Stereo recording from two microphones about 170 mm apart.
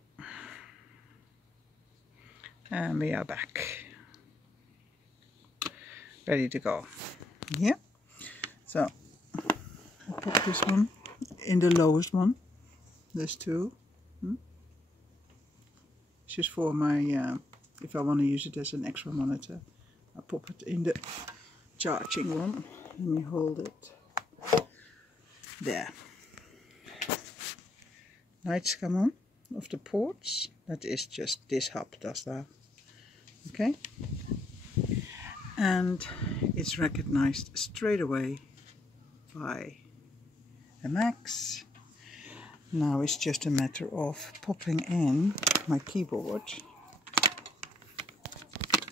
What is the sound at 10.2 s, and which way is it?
Speech, 25° left (ahead or behind).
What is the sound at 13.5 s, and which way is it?
Speech, 20° right (ahead or behind).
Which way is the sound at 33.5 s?
Centre (ahead or behind).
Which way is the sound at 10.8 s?
20° left (ahead or behind).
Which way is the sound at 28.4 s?
5° right (ahead or behind).